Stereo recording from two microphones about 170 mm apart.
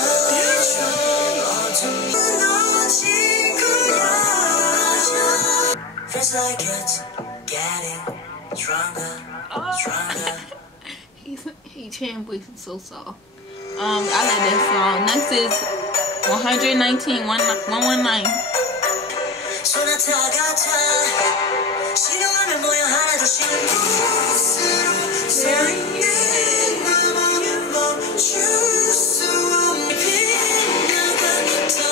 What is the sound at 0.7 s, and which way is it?
Music, 40° left (ahead or behind).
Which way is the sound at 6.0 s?
20° left (ahead or behind).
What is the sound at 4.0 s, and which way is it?
Music, 20° left (ahead or behind).